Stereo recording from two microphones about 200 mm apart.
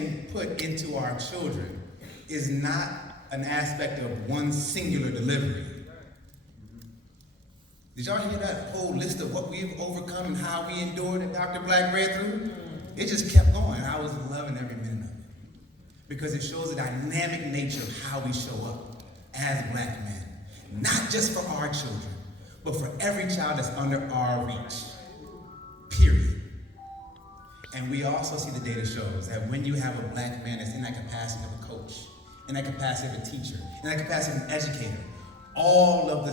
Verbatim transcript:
put into our children is not an aspect of one singular delivery. Did y'all hear that whole list of what we've overcome and how we endured that Doctor Black read through? It just kept going. I was loving every minute of it because it shows the dynamic nature of how we show up as black men, not just for our children, but for every child that's under our reach, period. And we also see the data shows that when you have a black man that's in that capacity of a coach, in that capacity of a teacher, in that capacity of an educator, all of the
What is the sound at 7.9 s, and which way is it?
Speech, 60° right (ahead or behind).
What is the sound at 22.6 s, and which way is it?
A man's voice, 60° right (ahead or behind).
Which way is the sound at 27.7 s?
60° right (ahead or behind).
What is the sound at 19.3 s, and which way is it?
A man's voice, 60° right (ahead or behind).